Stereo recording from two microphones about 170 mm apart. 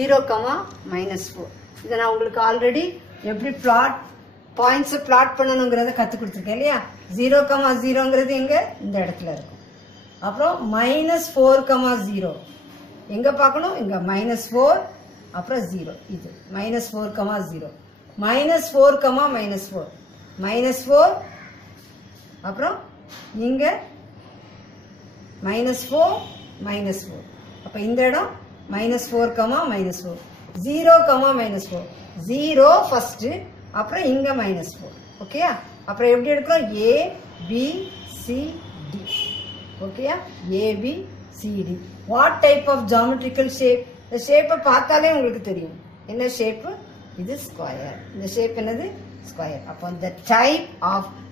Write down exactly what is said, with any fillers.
zero comma minus four. இதை நான் உங்களுக்கு ஆல்ரெடி எப்படி பிளாட் பாயிண்ட்ஸ் பிளாட் பண்ணணுங்கிறத கற்றுக் கொடுத்துருக்கேன் இல்லையா. ஜீரோ கமா ஜீரோங்கிறது எங்கே இந்த இடத்துல இருக்கும். அப்புறம் மைனஸ் ஃபோர் கமா ஜீரோ எங்கே பார்க்கணும், இங்கே மைனஸ் ஃபோர் அப்புறம் ஜீரோ, இது minus four comma zero, minus four comma minus four, minus four அப்புறம் இங்கே மைனஸ் ஃபோர் மைனஸ் ஃபோர். அப்போ இந்த இடம் minus four comma minus four, zero comma minus four, zero first அப்புறம் இங்கே மைனஸ் ஃபோர். ஓகேயா. அப்புறம் எப்படி எடுக்கிறோம், ஏ பி சி டி. ஓகேயா, AB CD. What type of geometrical shape? இந்த ஷேப்பை பார்த்தாலே உங்களுக்கு தெரியும் என்ன ஷேப்பு, இது ஸ்கொயர். இந்த ஷேப் என்னது, ஸ்கொயர். அப்போ இந்த டைப் ஆஃப்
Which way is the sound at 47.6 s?
25° left (ahead or behind).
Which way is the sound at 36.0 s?
20° left (ahead or behind).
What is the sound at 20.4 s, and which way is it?
A woman's voice, 20° left (ahead or behind).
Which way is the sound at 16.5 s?
20° left (ahead or behind).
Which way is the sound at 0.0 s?
Centre (ahead or behind).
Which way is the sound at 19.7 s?
30° left (ahead or behind).